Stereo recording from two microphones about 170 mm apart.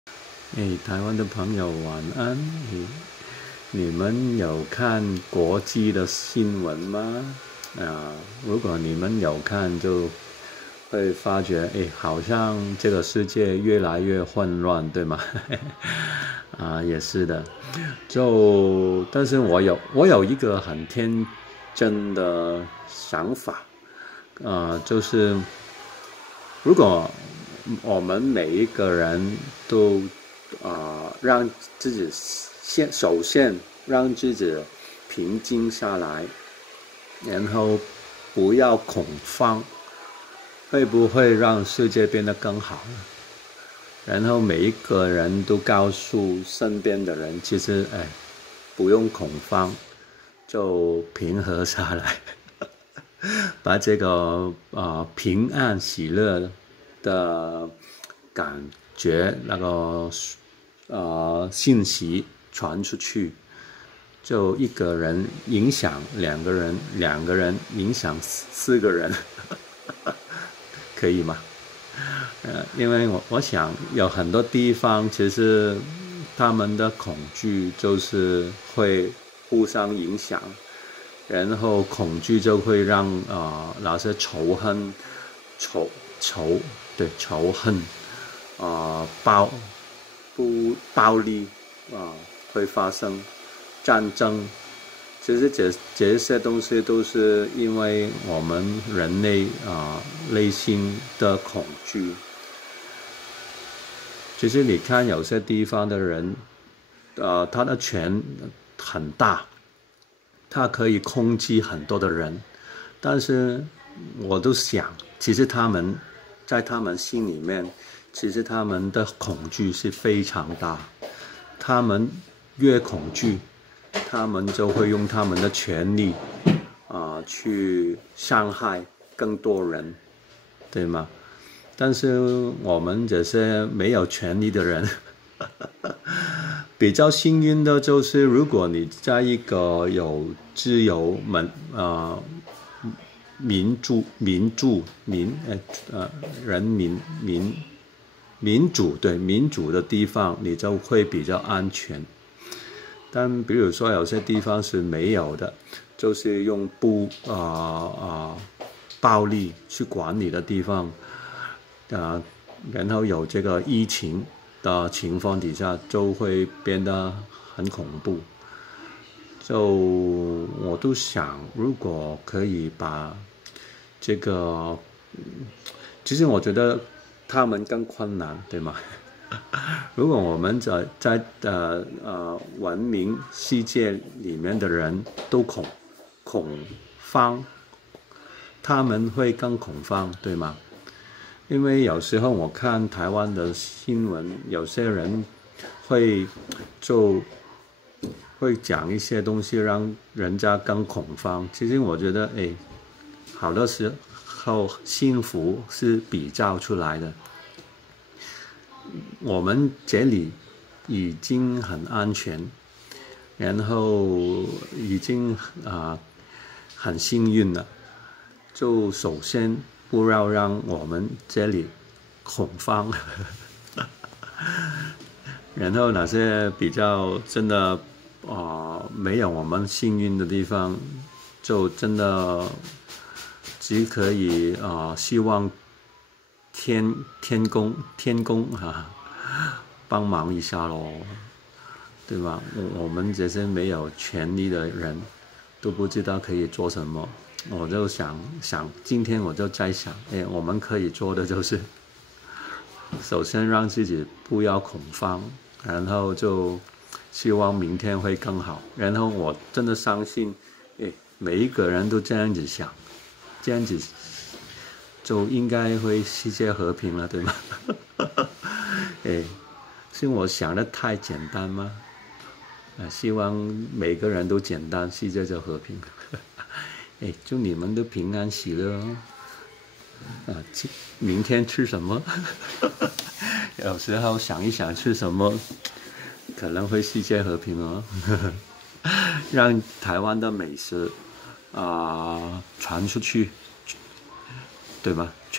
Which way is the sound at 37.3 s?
20° left (ahead or behind).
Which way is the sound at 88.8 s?
20° left (ahead or behind).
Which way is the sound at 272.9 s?
15° left (ahead or behind).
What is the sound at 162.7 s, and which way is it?
Speech, 20° left (ahead or behind).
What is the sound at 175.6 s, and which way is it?
Speech, 15° left (ahead or behind).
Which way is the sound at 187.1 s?
15° left (ahead or behind).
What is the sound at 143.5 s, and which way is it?
Speech, 20° left (ahead or behind).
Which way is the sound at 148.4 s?
20° left (ahead or behind).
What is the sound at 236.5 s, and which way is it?
Speech, 15° left (ahead or behind).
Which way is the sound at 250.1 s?
20° left (ahead or behind).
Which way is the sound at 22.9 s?
20° left (ahead or behind).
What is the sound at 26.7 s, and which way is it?
Speech, 15° left (ahead or behind).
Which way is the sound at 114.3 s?
20° left (ahead or behind).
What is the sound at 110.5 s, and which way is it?
Speech, 20° left (ahead or behind).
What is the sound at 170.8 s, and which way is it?
Speech, 15° left (ahead or behind).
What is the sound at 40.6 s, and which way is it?
Speech, 20° left (ahead or behind).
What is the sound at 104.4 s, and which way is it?
Speech, 20° left (ahead or behind).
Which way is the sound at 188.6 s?
15° left (ahead or behind).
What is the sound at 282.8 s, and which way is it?
Speech, 10° left (ahead or behind).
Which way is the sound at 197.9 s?
15° left (ahead or behind).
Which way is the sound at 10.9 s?
20° left (ahead or behind).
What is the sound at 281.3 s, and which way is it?
Speech, 25° left (ahead or behind).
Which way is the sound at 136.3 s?
15° left (ahead or behind).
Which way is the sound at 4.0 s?
15° left (ahead or behind).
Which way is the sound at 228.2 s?
15° left (ahead or behind).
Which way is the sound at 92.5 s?
20° left (ahead or behind).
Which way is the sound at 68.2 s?
20° left (ahead or behind).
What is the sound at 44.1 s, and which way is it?
Speech, 20° left (ahead or behind).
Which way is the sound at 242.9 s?
15° left (ahead or behind).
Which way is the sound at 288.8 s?
5° left (ahead or behind).